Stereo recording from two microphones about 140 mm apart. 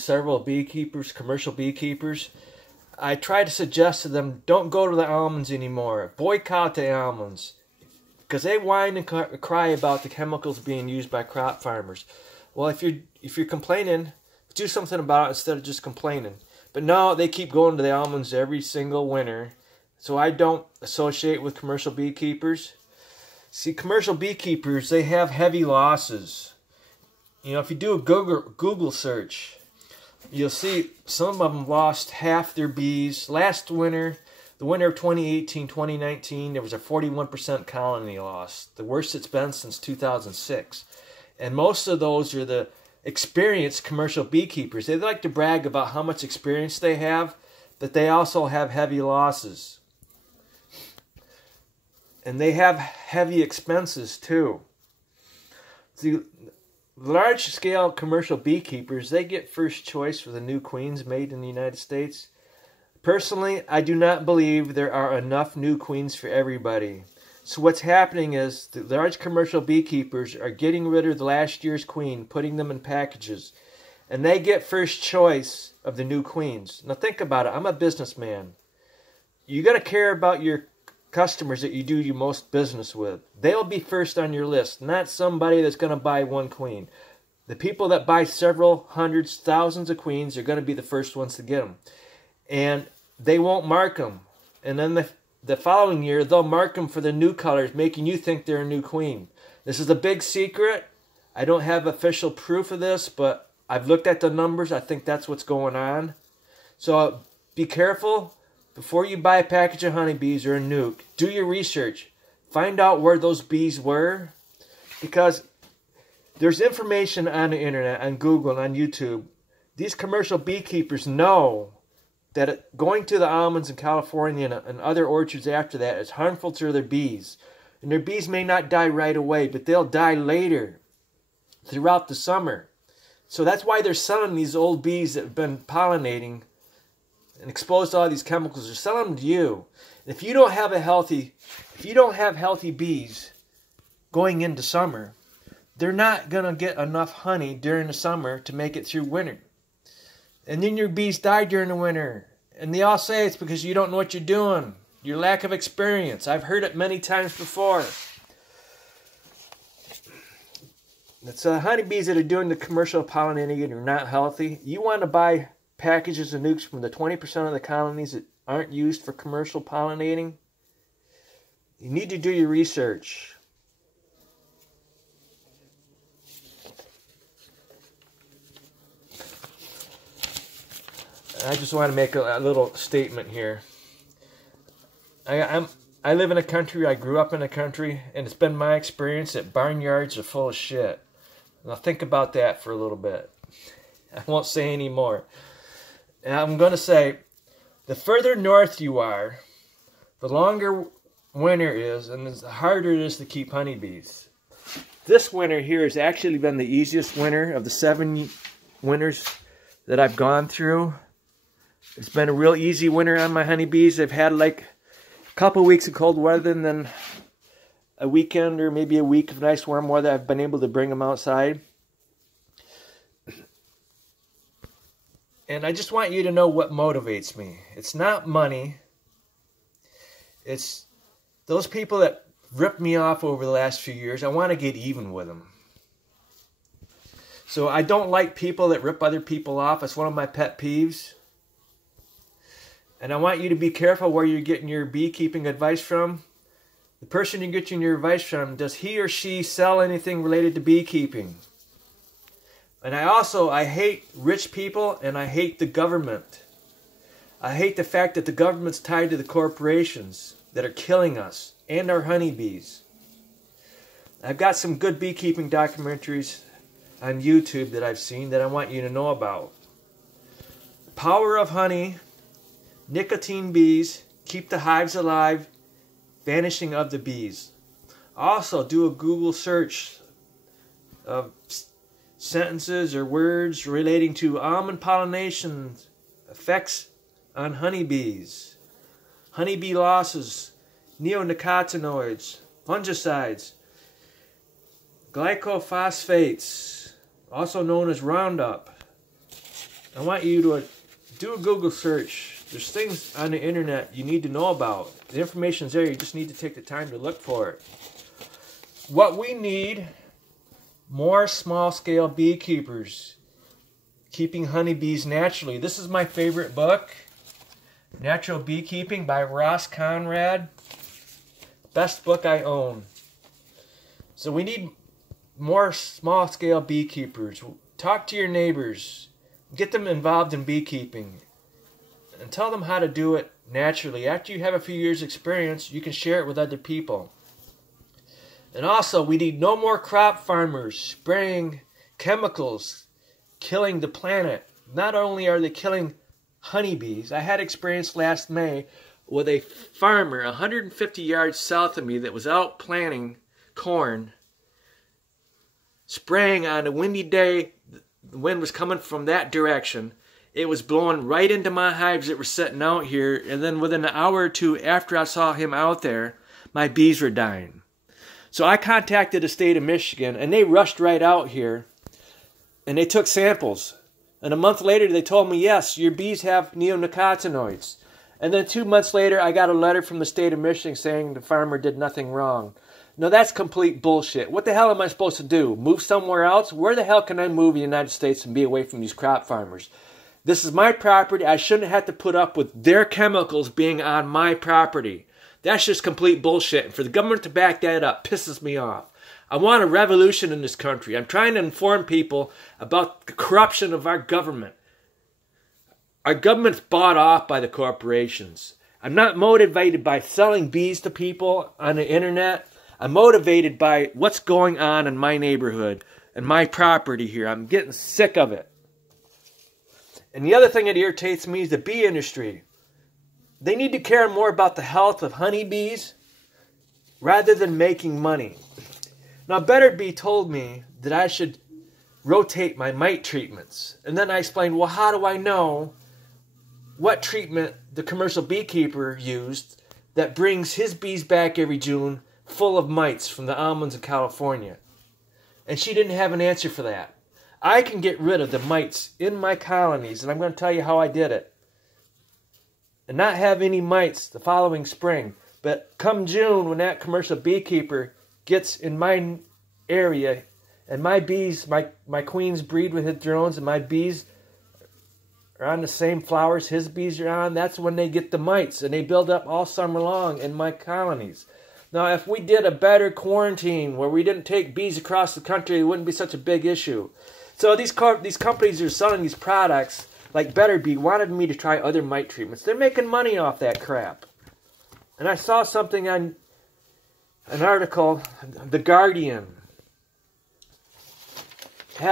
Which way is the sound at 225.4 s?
Centre (ahead or behind).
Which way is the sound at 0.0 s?
10° right (ahead or behind).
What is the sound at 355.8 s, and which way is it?
Speech, centre (ahead or behind).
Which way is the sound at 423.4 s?
Centre (ahead or behind).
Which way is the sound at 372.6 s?
5° right (ahead or behind).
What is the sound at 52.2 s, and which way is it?
Speech, 5° right (ahead or behind).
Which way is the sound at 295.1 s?
Centre (ahead or behind).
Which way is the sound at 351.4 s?
Centre (ahead or behind).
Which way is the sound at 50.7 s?
Centre (ahead or behind).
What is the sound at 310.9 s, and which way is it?
Speech, centre (ahead or behind).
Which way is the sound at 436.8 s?
Centre (ahead or behind).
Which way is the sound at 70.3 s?
5° right (ahead or behind).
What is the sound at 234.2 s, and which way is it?
Speech, centre (ahead or behind).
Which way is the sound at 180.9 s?
50° right (ahead or behind).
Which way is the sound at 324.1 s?
5° right (ahead or behind).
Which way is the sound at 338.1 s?
Centre (ahead or behind).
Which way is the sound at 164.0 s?
5° right (ahead or behind).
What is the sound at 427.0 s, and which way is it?
Speech, centre (ahead or behind).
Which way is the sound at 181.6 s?
10° right (ahead or behind).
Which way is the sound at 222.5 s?
5° right (ahead or behind).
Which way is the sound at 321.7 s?
5° right (ahead or behind).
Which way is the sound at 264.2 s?
Centre (ahead or behind).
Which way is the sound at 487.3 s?
10° right (ahead or behind).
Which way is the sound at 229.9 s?
Centre (ahead or behind).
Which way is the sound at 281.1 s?
Centre (ahead or behind).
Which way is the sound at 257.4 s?
Centre (ahead or behind).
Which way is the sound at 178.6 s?
40° right (ahead or behind).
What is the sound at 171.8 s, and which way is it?
Speech, 5° right (ahead or behind).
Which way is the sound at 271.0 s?
Centre (ahead or behind).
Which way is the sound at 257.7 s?
Centre (ahead or behind).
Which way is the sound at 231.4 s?
Centre (ahead or behind).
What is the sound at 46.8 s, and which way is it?
Speech, centre (ahead or behind).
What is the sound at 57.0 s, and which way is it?
Speech, 5° right (ahead or behind).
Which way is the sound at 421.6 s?
Centre (ahead or behind).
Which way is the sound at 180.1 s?
45° right (ahead or behind).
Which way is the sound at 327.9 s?
Centre (ahead or behind).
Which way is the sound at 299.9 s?
5° right (ahead or behind).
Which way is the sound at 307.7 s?
45° right (ahead or behind).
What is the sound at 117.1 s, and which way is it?
Speech, 5° right (ahead or behind).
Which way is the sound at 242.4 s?
Centre (ahead or behind).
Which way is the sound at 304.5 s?
5° right (ahead or behind).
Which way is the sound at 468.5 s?
10° right (ahead or behind).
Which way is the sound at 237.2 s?
5° left (ahead or behind).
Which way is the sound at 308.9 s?
5° right (ahead or behind).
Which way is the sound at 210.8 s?
15° right (ahead or behind).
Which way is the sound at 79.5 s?
5° right (ahead or behind).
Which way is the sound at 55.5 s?
5° right (ahead or behind).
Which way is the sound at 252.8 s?
Centre (ahead or behind).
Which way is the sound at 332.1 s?
Centre (ahead or behind).